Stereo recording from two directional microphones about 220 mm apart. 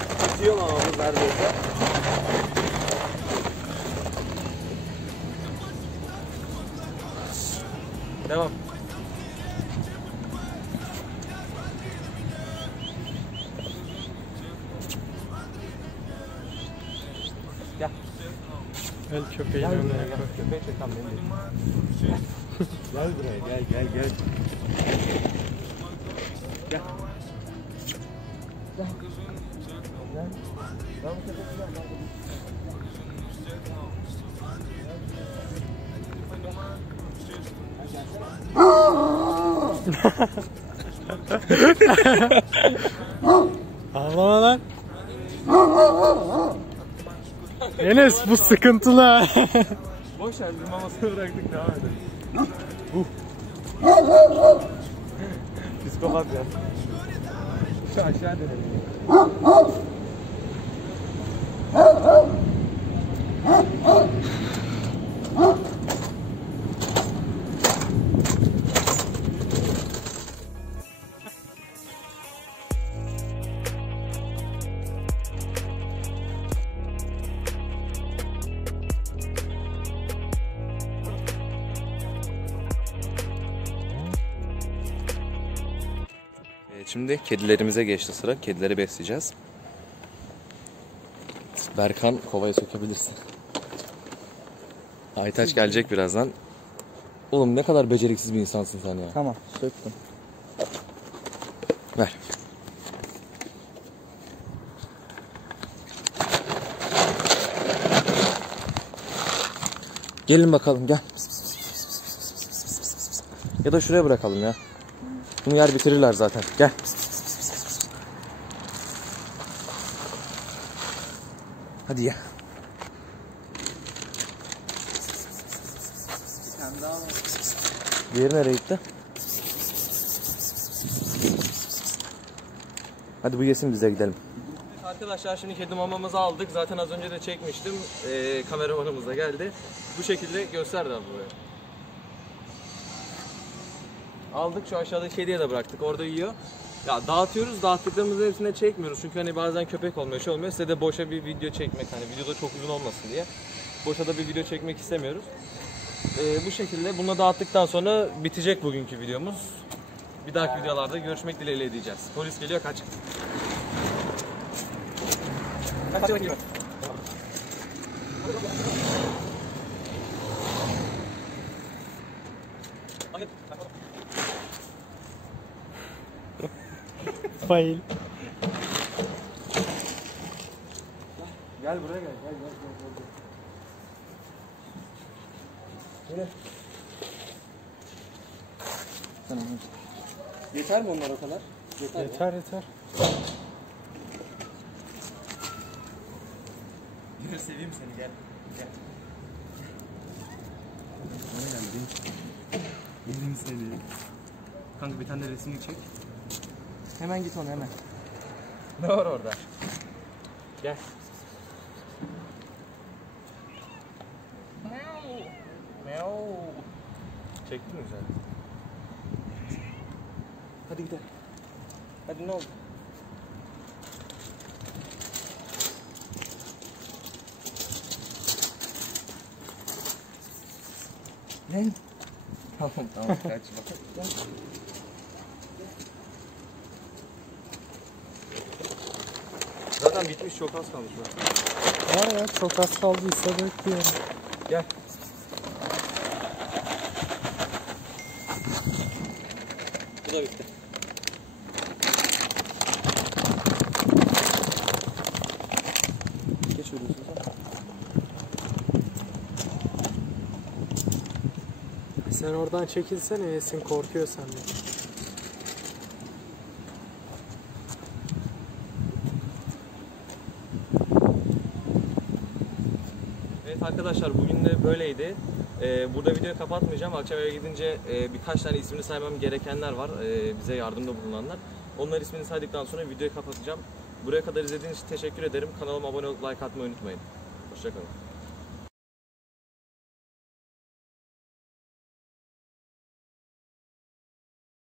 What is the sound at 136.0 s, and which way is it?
A man's voice, centre (ahead or behind).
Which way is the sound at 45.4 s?
10° right (ahead or behind).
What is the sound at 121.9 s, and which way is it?
Speech, 15° left (ahead or behind).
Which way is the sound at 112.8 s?
5° right (ahead or behind).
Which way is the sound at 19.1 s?
5° right (ahead or behind).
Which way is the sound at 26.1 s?
35° left (ahead or behind).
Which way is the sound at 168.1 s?
50° right (ahead or behind).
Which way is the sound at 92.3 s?
20° left (ahead or behind).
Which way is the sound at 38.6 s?
15° right (ahead or behind).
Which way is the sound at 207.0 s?
15° right (ahead or behind).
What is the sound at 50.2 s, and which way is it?
Speech, 15° left (ahead or behind).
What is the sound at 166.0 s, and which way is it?
Speech, 15° left (ahead or behind).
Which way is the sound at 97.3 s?
20° left (ahead or behind).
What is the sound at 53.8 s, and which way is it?
Speech, 40° right (ahead or behind).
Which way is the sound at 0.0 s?
5° right (ahead or behind).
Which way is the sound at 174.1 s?
10° right (ahead or behind).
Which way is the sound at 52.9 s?
Centre (ahead or behind).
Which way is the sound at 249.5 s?
45° right (ahead or behind).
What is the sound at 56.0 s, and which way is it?
Speech, 15° right (ahead or behind).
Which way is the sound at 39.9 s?
10° right (ahead or behind).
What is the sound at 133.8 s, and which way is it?
Speech, 10° left (ahead or behind).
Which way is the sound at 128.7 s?
Centre (ahead or behind).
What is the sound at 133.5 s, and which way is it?
Speech, 35° left (ahead or behind).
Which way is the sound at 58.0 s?
50° right (ahead or behind).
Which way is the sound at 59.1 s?
20° right (ahead or behind).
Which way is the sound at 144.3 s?
Centre (ahead or behind).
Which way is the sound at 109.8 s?
20° left (ahead or behind).